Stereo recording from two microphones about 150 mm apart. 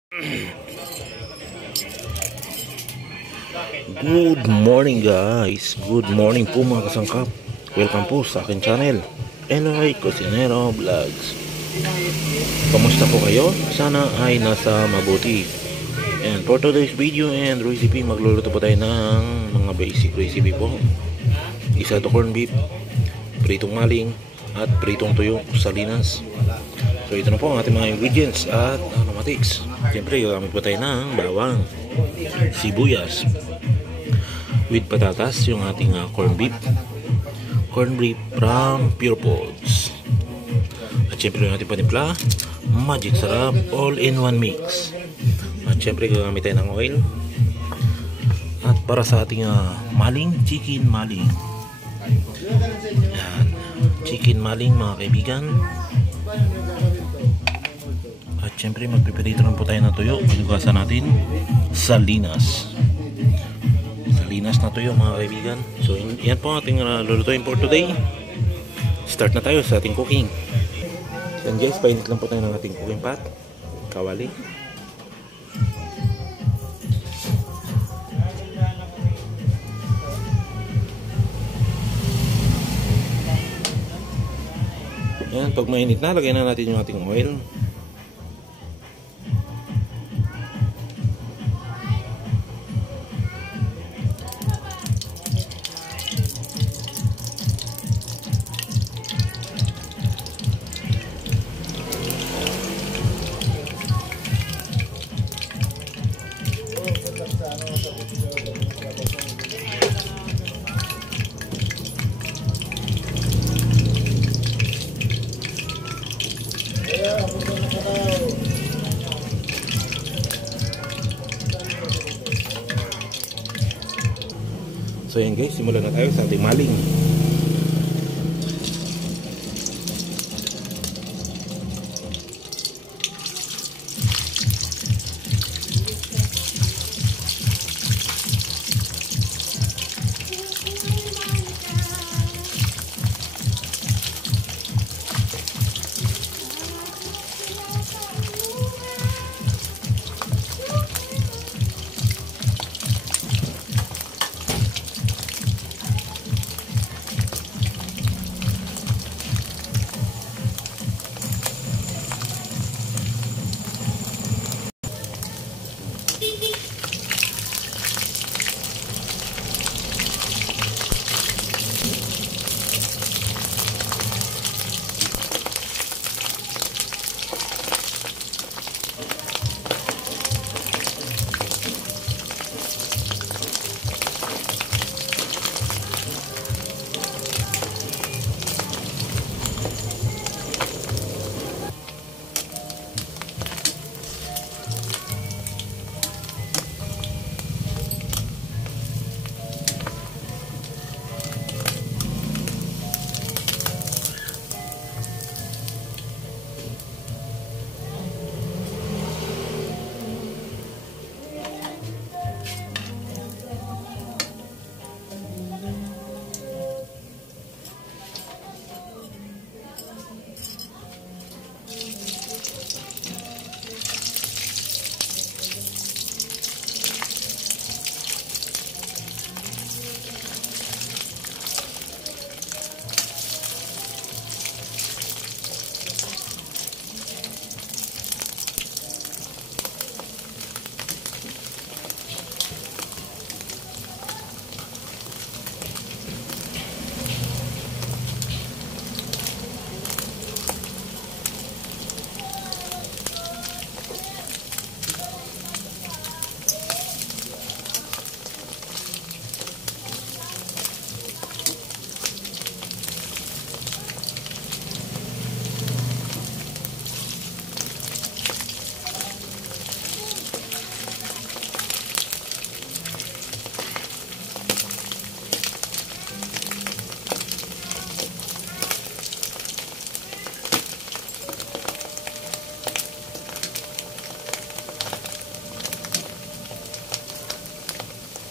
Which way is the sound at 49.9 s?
10° left (ahead or behind).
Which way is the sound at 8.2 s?
10° right (ahead or behind).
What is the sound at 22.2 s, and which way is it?
Music, centre (ahead or behind).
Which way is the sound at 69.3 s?
10° right (ahead or behind).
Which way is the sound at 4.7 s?
30° right (ahead or behind).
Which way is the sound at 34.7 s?
Centre (ahead or behind).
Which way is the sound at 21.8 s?
5° right (ahead or behind).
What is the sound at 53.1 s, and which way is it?
Music, 5° left (ahead or behind).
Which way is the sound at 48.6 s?
15° left (ahead or behind).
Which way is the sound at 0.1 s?
Centre (ahead or behind).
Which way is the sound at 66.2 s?
5° right (ahead or behind).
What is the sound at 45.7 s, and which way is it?
Speech, 10° left (ahead or behind).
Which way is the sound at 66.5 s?
5° right (ahead or behind).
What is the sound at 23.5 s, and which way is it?
A man's voice, centre (ahead or behind).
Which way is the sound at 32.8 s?
Centre (ahead or behind).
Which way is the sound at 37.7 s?
5° right (ahead or behind).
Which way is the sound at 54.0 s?
5° left (ahead or behind).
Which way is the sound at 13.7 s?
5° right (ahead or behind).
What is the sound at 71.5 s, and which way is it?
Speech, 30° right (ahead or behind).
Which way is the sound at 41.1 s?
Centre (ahead or behind).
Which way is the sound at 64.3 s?
5° left (ahead or behind).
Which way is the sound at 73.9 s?
15° right (ahead or behind).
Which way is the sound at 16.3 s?
10° right (ahead or behind).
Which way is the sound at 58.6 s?
10° left (ahead or behind).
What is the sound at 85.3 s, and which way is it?
Speech, 40° right (ahead or behind).